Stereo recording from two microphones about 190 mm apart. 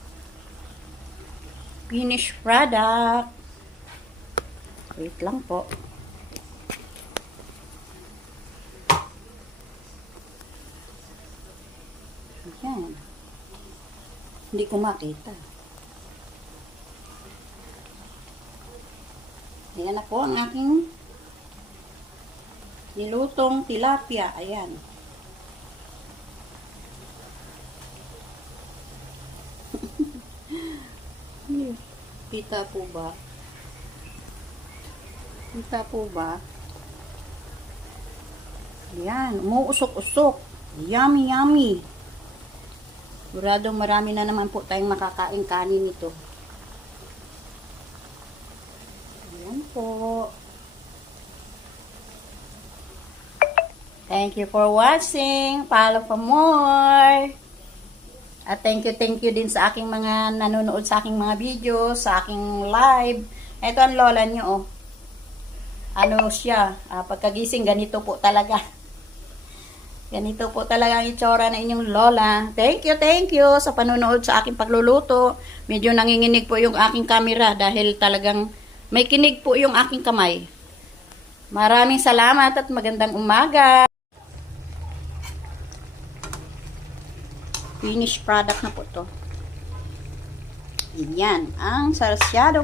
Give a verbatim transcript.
Finished product. Wait lang po. Ayan. Hindi ko makita. Ayan na po ang aking nilutong tilapia. Ayan. Kita po ba? Kita po ba? Ayan. Umuusok-usok. Yummy, yummy. Buradong marami na naman po tayong makakain kanin nito. Ayan po. Thank you for watching. Follow for more. At thank you, thank you din sa aking mga nanonood sa aking mga video, sa aking live. Ito ang lola nyo, oh. Ano siya, ah, pagkagising, ganito po talaga. Ganito po talaga ang itsura na inyong lola. Thank you, thank you sa panonood sa aking pagluluto. Medyo nanginginig po yung aking camera dahil talagang may kinig po yung aking kamay. Maraming salamat at magandang umaga. Finished product na po to. Yan ang sarsyado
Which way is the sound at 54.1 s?
5° right (ahead or behind).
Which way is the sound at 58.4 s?
10° right (ahead or behind).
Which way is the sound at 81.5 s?
20° right (ahead or behind).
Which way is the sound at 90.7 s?
15° left (ahead or behind).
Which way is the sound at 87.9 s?
5° left (ahead or behind).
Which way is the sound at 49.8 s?
15° right (ahead or behind).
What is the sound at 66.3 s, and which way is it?
A woman's voice, 10° right (ahead or behind).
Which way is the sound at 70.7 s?
10° right (ahead or behind).